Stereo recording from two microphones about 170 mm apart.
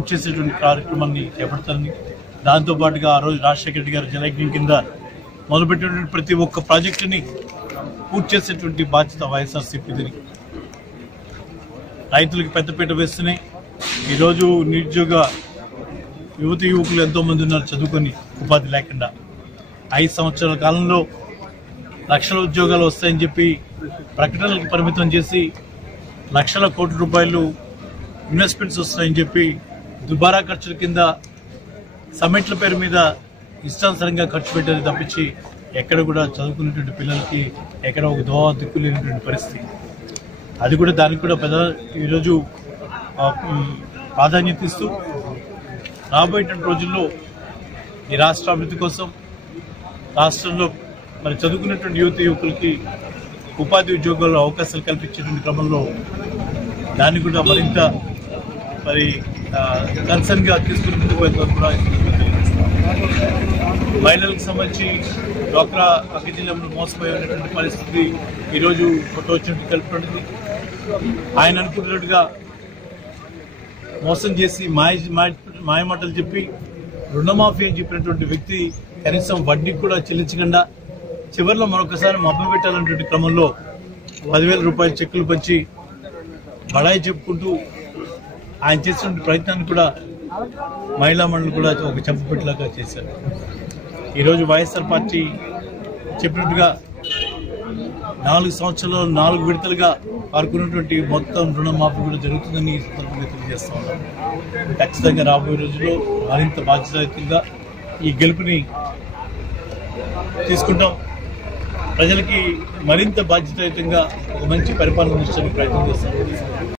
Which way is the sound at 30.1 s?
5° right (ahead or behind).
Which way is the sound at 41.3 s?
10° right (ahead or behind).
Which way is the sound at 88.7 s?
20° right (ahead or behind).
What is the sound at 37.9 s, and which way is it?
A man's voice, 10° right (ahead or behind).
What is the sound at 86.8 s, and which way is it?
A man's voice, 20° right (ahead or behind).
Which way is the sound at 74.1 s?
15° right (ahead or behind).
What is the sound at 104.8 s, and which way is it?
A man's voice, 20° right (ahead or behind).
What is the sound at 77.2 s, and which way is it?
A man's voice, 15° right (ahead or behind).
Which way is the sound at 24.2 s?
10° right (ahead or behind).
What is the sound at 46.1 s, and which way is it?
A man's voice, 10° right (ahead or behind).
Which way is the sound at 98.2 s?
15° right (ahead or behind).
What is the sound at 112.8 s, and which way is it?
A man's voice, 20° right (ahead or behind).